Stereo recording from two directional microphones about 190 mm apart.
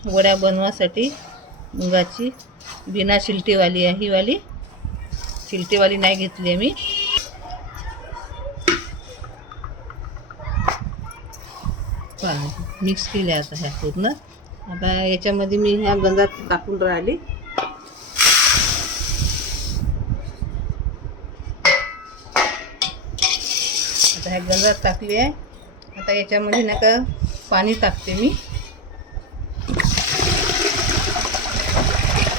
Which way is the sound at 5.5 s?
45° right (ahead or behind).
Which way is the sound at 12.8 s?
45° right (ahead or behind).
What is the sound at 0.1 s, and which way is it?
Speech, 50° right (ahead or behind).